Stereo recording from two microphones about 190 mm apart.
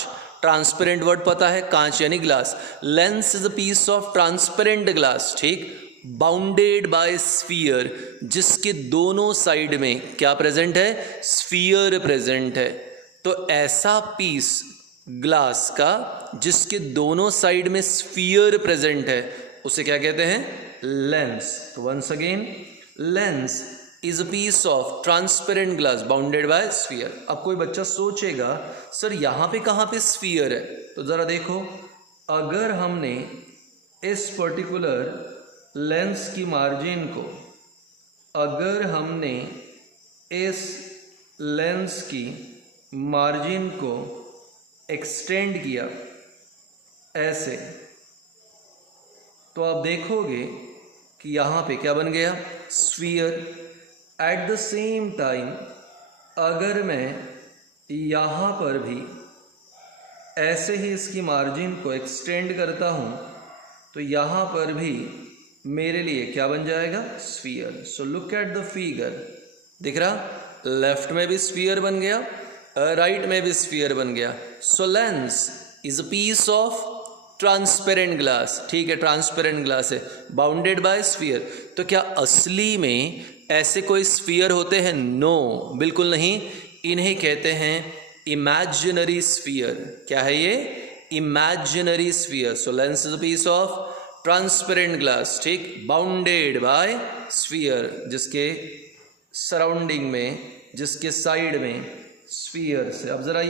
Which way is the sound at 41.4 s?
60° right (ahead or behind).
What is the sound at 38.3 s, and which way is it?
A man's voice, 60° right (ahead or behind).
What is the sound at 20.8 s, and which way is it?
Speech, 65° right (ahead or behind).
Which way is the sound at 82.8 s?
65° right (ahead or behind).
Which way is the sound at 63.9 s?
55° right (ahead or behind).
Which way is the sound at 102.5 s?
55° right (ahead or behind).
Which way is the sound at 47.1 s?
60° right (ahead or behind).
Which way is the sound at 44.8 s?
60° right (ahead or behind).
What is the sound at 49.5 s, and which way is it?
A man's voice, 55° right (ahead or behind).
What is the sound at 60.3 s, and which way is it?
A man's voice, 55° right (ahead or behind).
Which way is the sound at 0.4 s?
65° right (ahead or behind).